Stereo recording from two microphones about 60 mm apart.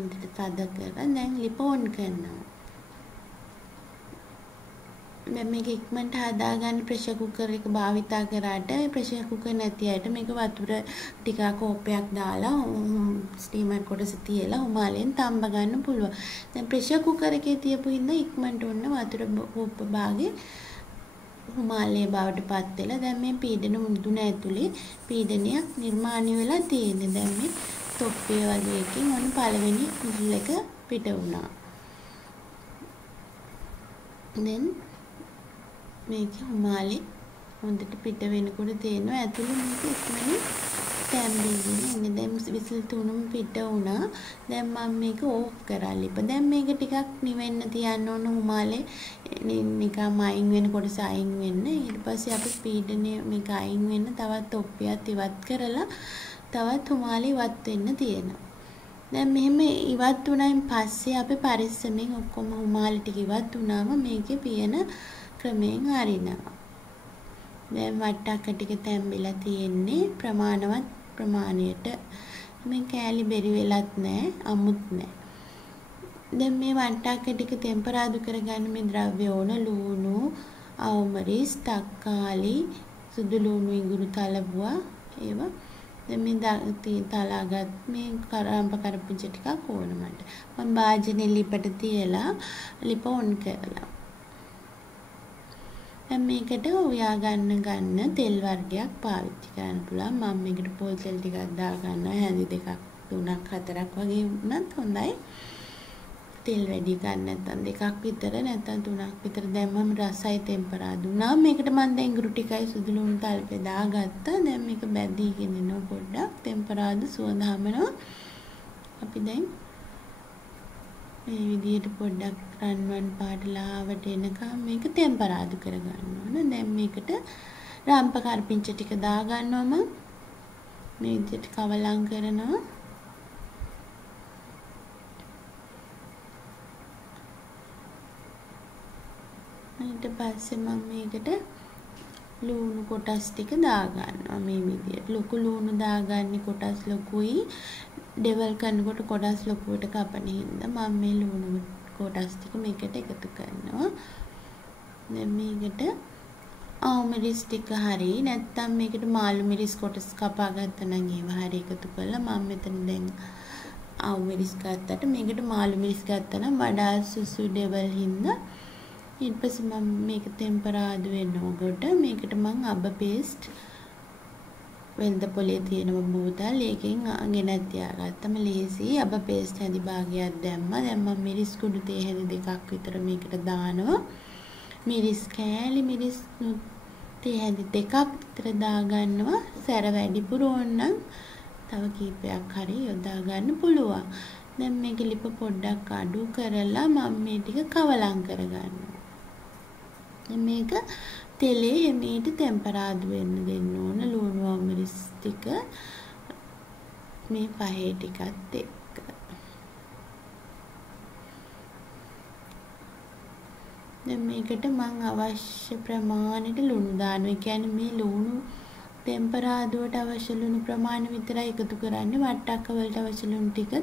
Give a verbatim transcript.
the father girl and then ලිපෝන් කරනවා. දැන් මේක ඉක්මනට හදාගන්න ප්‍රෙෂර් කුකර් එක භාවිතා කරාට ප්‍රෙෂර් කුකර් නැති අයට මේක වතුර ටිකක් කෝපයක් දාලා ස්ටීමර් කොටස තියලා උමාලෙන් තම්බ ගන්න පුළුවන්. දැන් ප්‍රෙෂර් කුකර් එකේ තියපු ඉන්න ඉක්මනට ඔන්න වතුර කෝප භාගේ උමාලේ බවට පත් වෙලා දැන් මේ පීඩන මුදුන ඇතුලේ පීඩනයක් නිර්මාණය වෙලා තියෙන්නේ. දැන් මේ තොප්පිය වගේ එකකින් ඔන්න පළවෙනි මුදුල එක පිට වුණා. then මේක උමාලේ හොඳට පිට වෙනකොට තේනවා ඇතුළේ මේක ඉක්මනින් තැම්බෙන්නේ. ඉන්නේ දැන් විසිල් තුනම පිට වුණා. දැන් මම මේක ඕෆ් කරලා ඉප. දැන් මේක ටිකක් නිවෙන්න තියන්න ඕන උමාලේ නිකම් අයින් වෙන කොටස අයින් වෙන්න. ඊට පස්සේ අපි පීඩනය මේක අයින් වෙන්න තවත් තොප්පියක් ඉවත් කරලා තවත් උමාලේ ඉවත් වෙන්න තියෙනවා. දැන් මෙහෙම ඉවත් වුණායින් පස්සේ අපි පරිස්සමෙන් ඔක්කොම උමාලේ ටික ඉවත් වුණාම මේකේ පියන ක්‍රමයෙන් අරිනවා. දැන් වට්ටක්ක ටික තැම්බිලා තියෙන්නේ ප්‍රමාණවත් ප්‍රමාණයට. මේ කෑලි බෙරි වෙලත් නැහැ, අමුත් නැහැ. දැන් මේ වට්ටක්ක ටික ටෙම්පරාදු කරගන්න මේ ද්‍රව්‍ය ඕන ලුණු, අවමරිස්, තක්කාලි, සුදු ලුණු ඉඟුරු තලබුවා ඒවා. දැන් මේ තලාගත් මේ කරාම්ප කරපුංචි ටිකක් ඕන මට. මම භාජනේ ලිපට තියලා ලිප ඔන් කරලා දැන් මේකට උයා ගන්න ගන්න තෙල් වර්ගයක් පාවිච්චි කරන්න පුළුවන්. මම මේකට පොල් තෙල් ටිකක් දා ගන්නවා. හැඳි දෙකක් තුනක් හතරක් වගේ වුණත් හොඳයි. තෙල් වැඩි ගන්න නැත්නම් දෙකක් විතර නැත්නම් තුනක් විතර දැම්මම රසයි ටෙම්පරාදු වුණා. මේකට මම දැන් ඉඟුරු ටිකයි සුදු ලුණු තල්පේ දාගත්තා. දැන් මේක බැදීගෙන එනවා පොඩ්ඩක් ටෙම්පරාදු සුවඳ හමනවා. අපි දැන් මේ විදිහට පොඩ්ඩක් රන්වන් පාට ලාවට එනකම් මේක ටෙම්පරාදු කරගන්න ඕන. දැන් මේකට රාම්ප කරපිංච ටික දා ගන්නවම මේ විදිහට කවලම් කරනවා. ඊට පස්සේ මම මේකට ලුණු කොටස් ටික දා ගන්නවා මේ විදිහට. ලොකු ලුණු දාගන්නේ කොටස් ලොකුයි. ඩෙවල් කරනකොට කොටස් ලොකුවට කපන හින්දා මම මේ ලුණු කොටස් ටික මේකට එකතු කරනවා. දැන් මේකට ආමරිස් ටික හරි නැත්නම් මේකට මාළු මිරිස් කොටස් කපා ගත්තා නම් ඒව හරි එකතු කරලා මම මෙතන දැන් ආමරිස් ගත්තට මේකට මාළු මිරිස් ගත්තා නම් වඩා සුසු ඩෙවල් හින්දා ඊට පස්සේ මම මේක ටෙම්පරාදු වෙනකොට මේකට මම අබ පේස්ට් වෙන්ද පොලේ තියෙන බෝතල් එකකින් ගෙනත් තියාගත්තම ලේසි. අබ පේස්ට් හැඳි භාගයක් දැම්මා. දැන් මම මිරිස් කුඩු තේ හැඳි දෙකක් විතර මේකට දානවා. මිරිස් කෑලි මිරිස් තේ හැඳි දෙකක් විතර දා ගන්නවා. සැර වැඩිපුර ඕනනම් තව කීපයක් හරි යොදා ගන්න පුළුවන්. දැන් මේක ලිප පොඩ්ඩක් අඩු කරලා මම මේ ටික කවලම් කරගන්නවා. දැන් මේක තෙලේ හැමීට ටෙම්පරාදු වෙන්න දෙන්න ඕන. ලුණු අවමරිස් ටික මේ පහේ ටිකත් එක්ක. දැන් මේකට මම අවශ්‍ය ප්‍රමාණයට ලුණු දානවා. ඒ කියන්නේ මේ ලුණු ටෙම්පරාදුවට අවශ්‍ය ලුණු ප්‍රමාණය විතරයි එකතු කරන්නේ. වට්ටක්ක වලට අවශ්‍ය ලුණු ටික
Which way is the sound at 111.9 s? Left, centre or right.
Centre.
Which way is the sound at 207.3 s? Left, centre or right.
Centre.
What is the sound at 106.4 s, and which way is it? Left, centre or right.
A woman's voice, centre.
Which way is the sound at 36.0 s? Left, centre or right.
Centre.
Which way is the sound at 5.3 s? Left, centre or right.
Centre.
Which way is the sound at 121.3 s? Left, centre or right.
Centre.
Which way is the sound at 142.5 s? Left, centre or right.
Centre.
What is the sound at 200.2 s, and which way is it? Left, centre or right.
A woman's voice, centre.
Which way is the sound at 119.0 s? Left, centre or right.
Centre.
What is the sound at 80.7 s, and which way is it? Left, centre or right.
A woman's voice, centre.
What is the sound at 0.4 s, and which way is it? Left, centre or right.
Speech, centre.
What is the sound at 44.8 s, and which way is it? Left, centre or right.
A woman's voice, centre.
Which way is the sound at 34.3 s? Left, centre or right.
Centre.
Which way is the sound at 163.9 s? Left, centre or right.
Centre.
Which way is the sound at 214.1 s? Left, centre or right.
Centre.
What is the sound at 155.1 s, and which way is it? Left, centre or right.
Speech, centre.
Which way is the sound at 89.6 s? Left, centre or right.
Centre.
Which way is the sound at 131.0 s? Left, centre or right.
Centre.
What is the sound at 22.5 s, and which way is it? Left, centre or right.
A woman's voice, centre.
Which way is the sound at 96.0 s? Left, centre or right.
Centre.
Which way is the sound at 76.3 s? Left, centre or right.
Centre.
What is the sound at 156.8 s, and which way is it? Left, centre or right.
A woman's voice, centre.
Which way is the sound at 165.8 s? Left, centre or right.
Centre.